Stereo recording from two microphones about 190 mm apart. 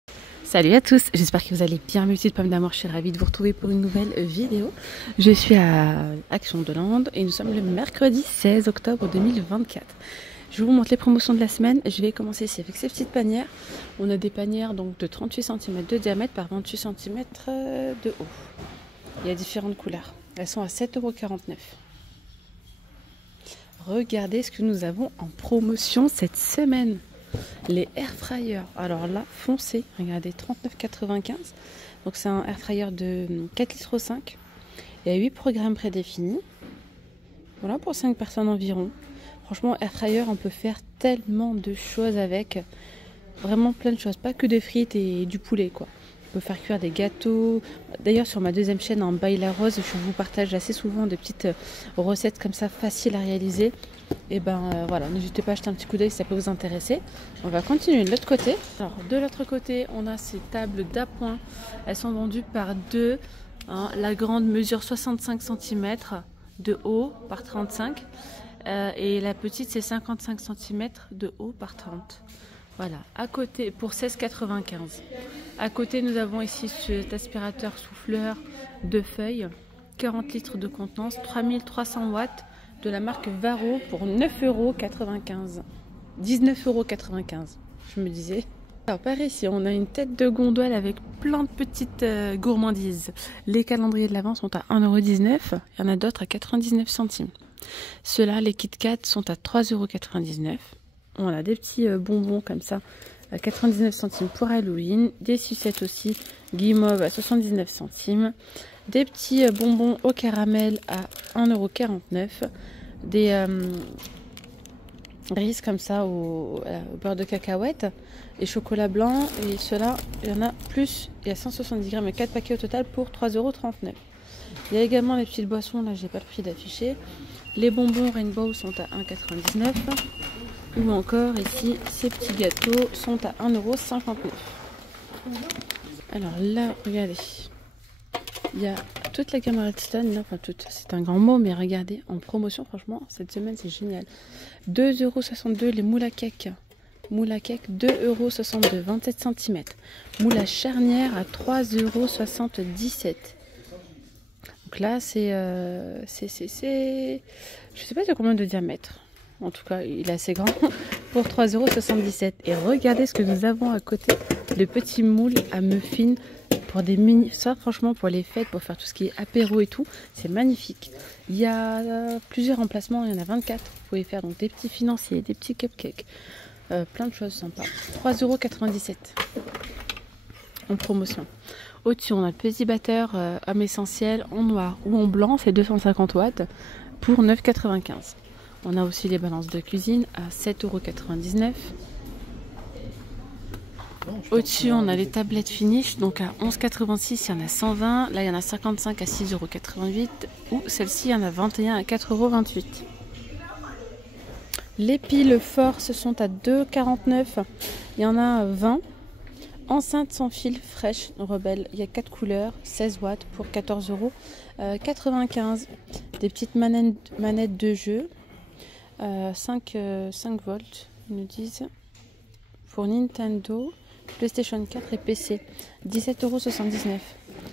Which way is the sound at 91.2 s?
Centre (ahead or behind).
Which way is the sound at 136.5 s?
5° right (ahead or behind).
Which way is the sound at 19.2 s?
Centre (ahead or behind).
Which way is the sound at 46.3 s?
Centre (ahead or behind).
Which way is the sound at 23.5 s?
Centre (ahead or behind).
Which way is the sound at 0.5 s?
15° right (ahead or behind).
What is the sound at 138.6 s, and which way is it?
Speech, 5° right (ahead or behind).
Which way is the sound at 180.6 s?
Centre (ahead or behind).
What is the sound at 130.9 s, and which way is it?
Speech, 10° right (ahead or behind).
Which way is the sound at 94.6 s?
15° right (ahead or behind).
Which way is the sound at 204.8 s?
Centre (ahead or behind).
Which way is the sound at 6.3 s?
10° right (ahead or behind).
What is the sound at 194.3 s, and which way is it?
Speech, centre (ahead or behind).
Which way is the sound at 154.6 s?
Centre (ahead or behind).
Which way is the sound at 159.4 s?
Centre (ahead or behind).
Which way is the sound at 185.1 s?
20° right (ahead or behind).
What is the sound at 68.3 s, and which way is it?
A woman's voice, centre (ahead or behind).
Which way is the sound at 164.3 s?
5° left (ahead or behind).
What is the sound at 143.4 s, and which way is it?
Speech, 15° right (ahead or behind).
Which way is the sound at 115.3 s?
Centre (ahead or behind).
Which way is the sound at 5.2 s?
25° right (ahead or behind).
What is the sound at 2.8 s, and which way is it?
Speech, 10° left (ahead or behind).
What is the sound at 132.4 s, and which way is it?
Speech, 25° left (ahead or behind).